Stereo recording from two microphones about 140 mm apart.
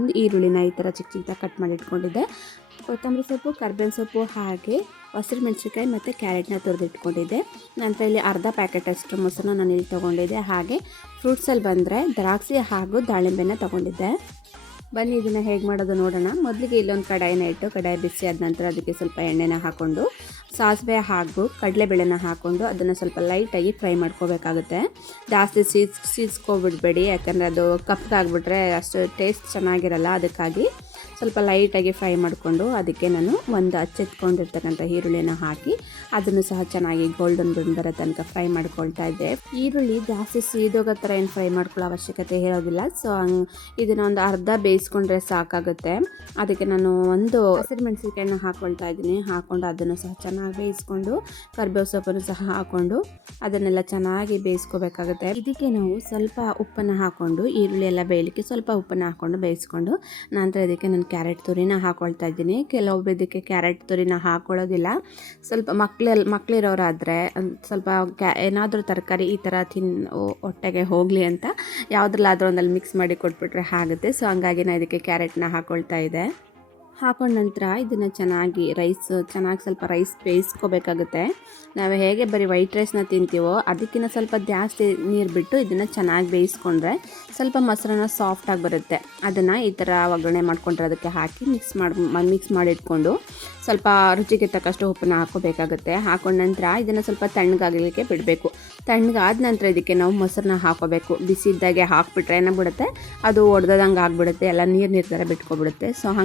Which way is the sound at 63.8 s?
35° left (ahead or behind).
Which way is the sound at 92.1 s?
40° left (ahead or behind).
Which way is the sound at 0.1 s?
35° left (ahead or behind).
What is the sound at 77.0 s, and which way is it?
A woman's voice, 45° left (ahead or behind).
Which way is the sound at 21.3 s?
30° left (ahead or behind).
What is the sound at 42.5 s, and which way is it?
A woman's voice, 30° left (ahead or behind).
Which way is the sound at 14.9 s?
30° left (ahead or behind).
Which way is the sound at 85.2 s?
30° left (ahead or behind).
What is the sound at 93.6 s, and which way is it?
Speech, 25° left (ahead or behind).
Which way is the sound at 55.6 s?
40° left (ahead or behind).